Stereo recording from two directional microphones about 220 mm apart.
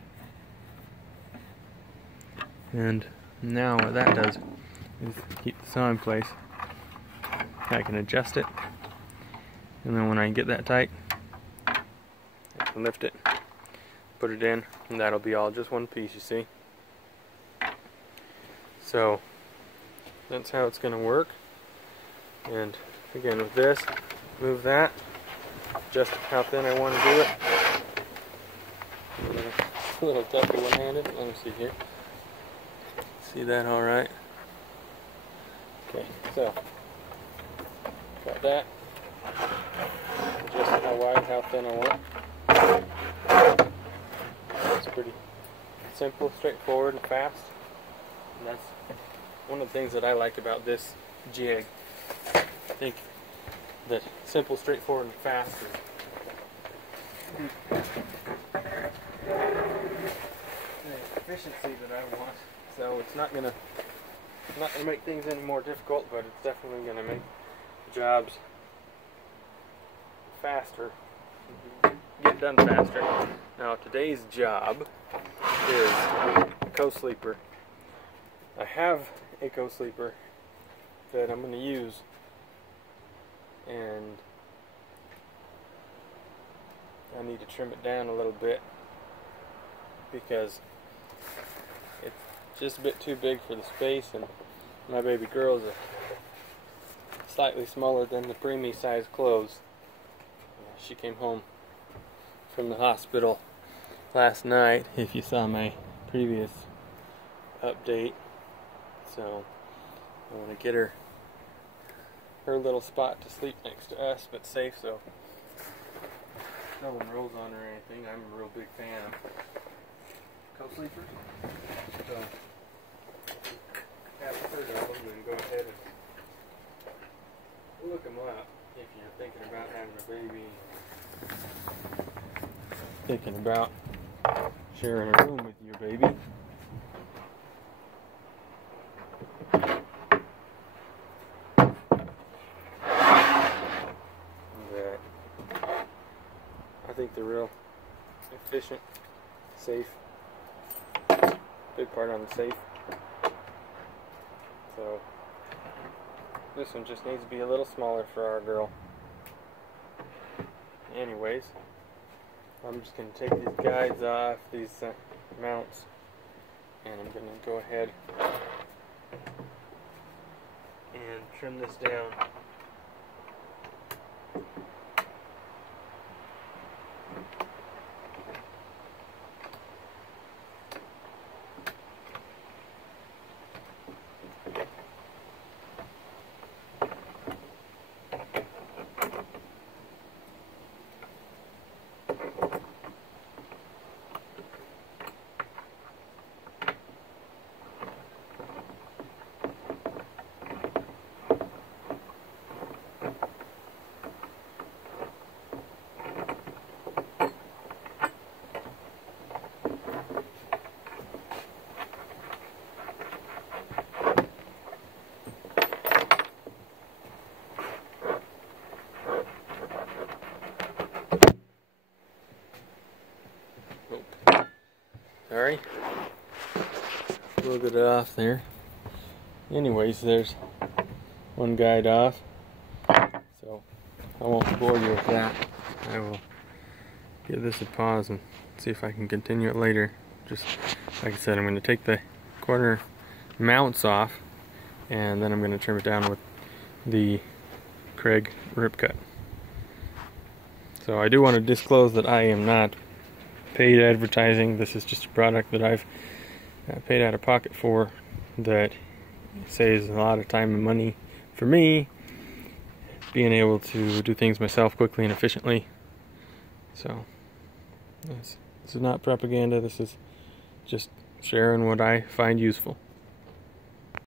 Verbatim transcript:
And now what that does is keep the saw in place. I can adjust it, and then when I get that tight, I can lift it, put it in, and that'll be all just one piece, you see. So that's how it's going to work. And again, with this, move that, adjust how thin I want to do it. A little tough one-handed. Let me see here. See that all right? Okay, so got that. Adjust how wide, how thin I want. It's pretty simple, straightforward, and fast. And that's one of the things that I like about this jig. I think that simple, straightforward, and fast is the efficiency that I want. So it's not gonna not gonna make things any more difficult, but it's definitely gonna make jobs faster, get done faster. Now today's job is a co-sleeper. I have a co-sleeper that I'm going to use, and I need to trim it down a little bit because it's just a bit too big for the space, and my baby girl is a slightly smaller than the preemie size clothes. She came home from the hospital last night, if you saw my previous update. So I want to get her her little spot to sleep next to us, but safe, so no one rolls on her or anything. I'm a real big fan of co-sleepers, so have heard of them, then go ahead and look them up if you're thinking about having a baby, thinking about sharing a room with your baby. I think they're real efficient, safe, big part on the safe. So this one just needs to be a little smaller for our girl. Anyways, I'm just going to take these guides off, these uh, mounts, and I'm going to go ahead and trim this down. Sorry, a little bit off there. Anyways, there's one guide off, so I won't bore you with that. I will give this a pause and see if I can continue it later. Just like I said, I'm going to take the corner mounts off, and then I'm going to trim it down with the Kreg rip cut. So I do want to disclose that I am not paid advertising. This is just a product that I've uh, paid out of pocket for, that saves a lot of time and money for me, being able to do things myself quickly and efficiently. So this, this is not propaganda, this is just sharing what I find useful.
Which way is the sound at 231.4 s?
20° left (ahead or behind).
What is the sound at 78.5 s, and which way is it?
Speech, 5° left (ahead or behind).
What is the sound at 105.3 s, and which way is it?
Speech, 30° left (ahead or behind).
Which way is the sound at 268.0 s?
10° left (ahead or behind).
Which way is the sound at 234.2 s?
25° left (ahead or behind).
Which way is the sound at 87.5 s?
30° left (ahead or behind).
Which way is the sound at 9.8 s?
Centre (ahead or behind).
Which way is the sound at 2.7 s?
5° left (ahead or behind).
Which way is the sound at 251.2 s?
20° left (ahead or behind).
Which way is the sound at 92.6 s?
30° left (ahead or behind).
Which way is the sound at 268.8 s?
25° left (ahead or behind).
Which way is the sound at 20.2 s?
15° left (ahead or behind).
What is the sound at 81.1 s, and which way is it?
Speech, 30° left (ahead or behind).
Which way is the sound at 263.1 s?
5° left (ahead or behind).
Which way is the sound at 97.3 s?
30° left (ahead or behind).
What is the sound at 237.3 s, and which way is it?
Speech, 5° left (ahead or behind).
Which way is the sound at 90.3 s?
35° left (ahead or behind).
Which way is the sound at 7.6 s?
5° left (ahead or behind).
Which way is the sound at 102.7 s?
25° left (ahead or behind).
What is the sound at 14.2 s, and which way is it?
Speech, centre (ahead or behind).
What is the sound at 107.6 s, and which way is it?
Speech, 30° left (ahead or behind).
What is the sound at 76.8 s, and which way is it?
Speech, 5° left (ahead or behind).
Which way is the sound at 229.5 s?
25° left (ahead or behind).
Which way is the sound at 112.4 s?
30° left (ahead or behind).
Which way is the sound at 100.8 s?
25° left (ahead or behind).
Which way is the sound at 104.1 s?
50° left (ahead or behind).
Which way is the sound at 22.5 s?
15° left (ahead or behind).